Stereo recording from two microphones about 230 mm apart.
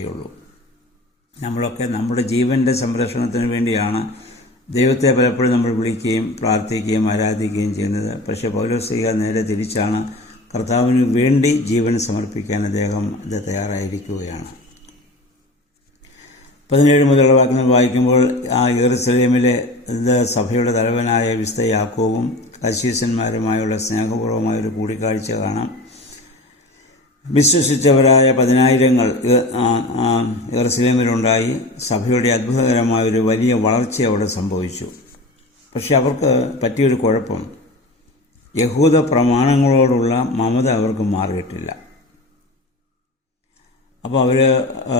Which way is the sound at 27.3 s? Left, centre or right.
Left.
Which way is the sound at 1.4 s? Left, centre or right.
Left.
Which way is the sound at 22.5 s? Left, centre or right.
Left.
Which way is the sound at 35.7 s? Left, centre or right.
Left.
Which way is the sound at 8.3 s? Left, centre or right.
Left.